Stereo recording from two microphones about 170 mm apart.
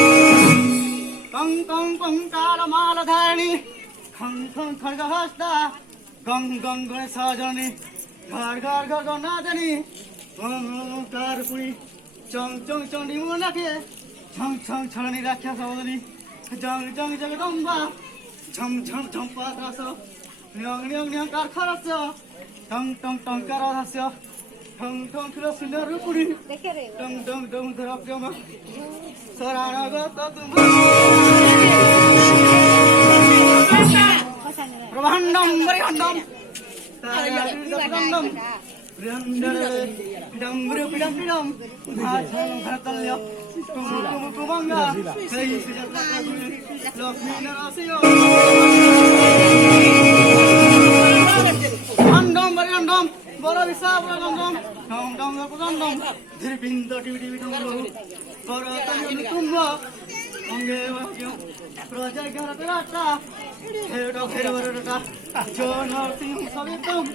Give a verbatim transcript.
कं कं कंकारमालधारिणी खं खं खड्गहस्ता गं गं गणेशजनी घर घर घर गणनादनी कारपुरी चं चं चंडी मोनाखे छं छं छलनी राख्या सौदनी जंग जंग जगदम्बा झम झम झम पात्रास न्यं न्यं न्यं कारखरस टं टं टं कारहस्य ठं ठं ठुलसिन्दर रूपुरी टं टं टं धरक्यम शरणागत तुम ब्रह्माण्डं ब्रह्माण्डं तारयाण्डं ब्रह्माण्डरे पिडं पिडं पिडं भाषं भरतल्य तुम तुम तुमंगा जय श्री लक्ष्मी नरसिंह अंडम बरंडम बरो विसाब रंगम डम डम रंगम धीरबिंद टिवि डम बरो तन तुम अंगे वाक्य प्रजा घर राता हेड हेड वरटा जो नरसिंह सवितम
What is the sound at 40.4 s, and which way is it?
Speech, 5° right (ahead or behind).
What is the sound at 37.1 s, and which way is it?
Speech, 60° right (ahead or behind).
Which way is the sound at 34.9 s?
10° right (ahead or behind).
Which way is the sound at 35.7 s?
15° right (ahead or behind).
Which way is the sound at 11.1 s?
15° right (ahead or behind).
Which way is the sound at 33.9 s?
60° right (ahead or behind).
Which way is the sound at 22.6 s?
5° right (ahead or behind).